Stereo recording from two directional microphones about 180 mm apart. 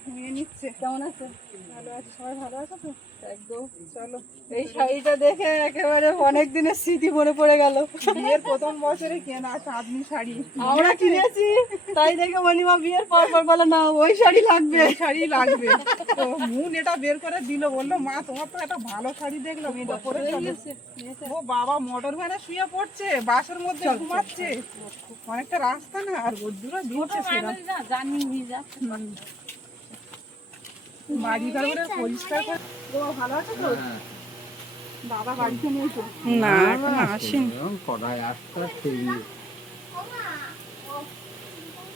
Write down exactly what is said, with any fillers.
নিয়ে নিচ্ছে। কেমন আছে? ভালো আছে, সবাই ভালো আছে তো? একদম। চলো, এই শাড়িটা দেখে একেবারে অনেক দিনের স্মৃতি মনে পড়ে গেল। বিয়ের প্রথম বছরে কেনা চাঁদনি শাড়ি আমরা কিনেছি, তাই দেখে মনিমা বিয়ের পর পর বলে না ওই শাড়ি লাগবে, ওই শাড়ি লাগবে। তো মুন এটা বের করে দিল, বললো মা তোমার তো একটা ভালো শাড়ি দেখলাম, এটা পরে ও বাবা মোটর ভ্যানে শুয়ে পড়ছে, বাসের মধ্যে ঘুমাচ্ছে, অনেকটা রাস্তা না আর রোদ্দুরা দিচ্ছে সেরকম। বাড়ি করে পরিষ্কার করে। ও ভালো আছে তো? বাবা বাড়িতে নেই তো? না এখন আসেনি।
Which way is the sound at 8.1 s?
10° left (ahead or behind).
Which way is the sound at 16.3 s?
5° left (ahead or behind).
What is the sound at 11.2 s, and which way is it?
Speech, 15° left (ahead or behind).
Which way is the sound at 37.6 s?
30° left (ahead or behind).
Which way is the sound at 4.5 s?
10° left (ahead or behind).